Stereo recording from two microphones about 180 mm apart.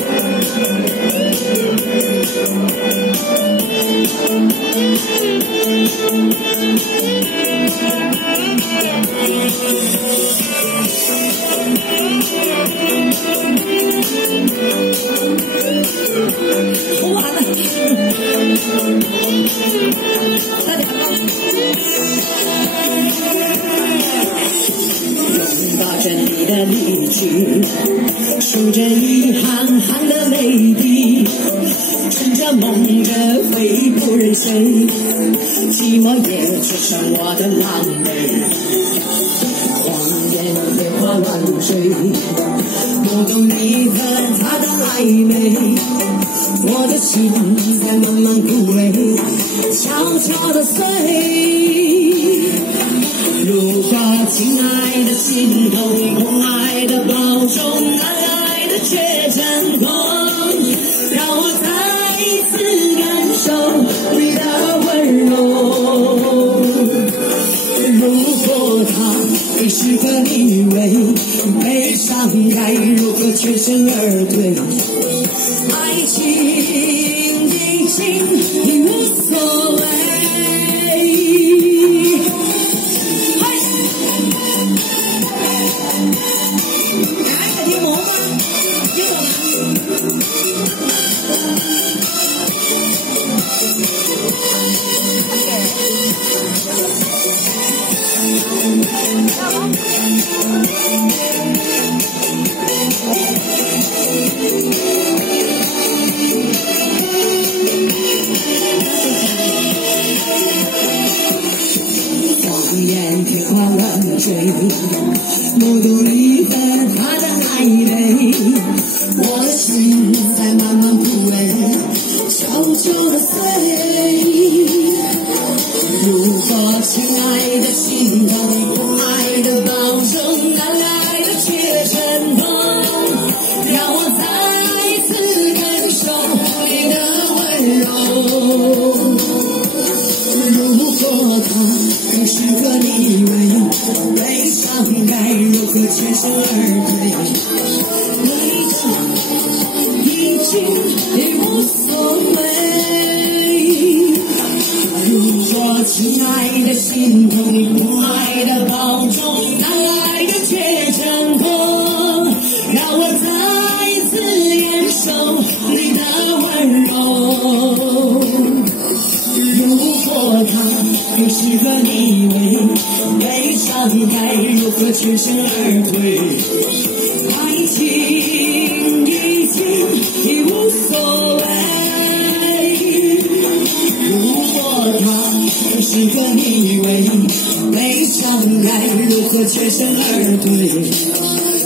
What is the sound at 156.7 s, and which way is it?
Music, 50° left (ahead or behind).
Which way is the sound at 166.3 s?
45° left (ahead or behind).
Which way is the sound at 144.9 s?
55° left (ahead or behind).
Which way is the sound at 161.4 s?
45° left (ahead or behind).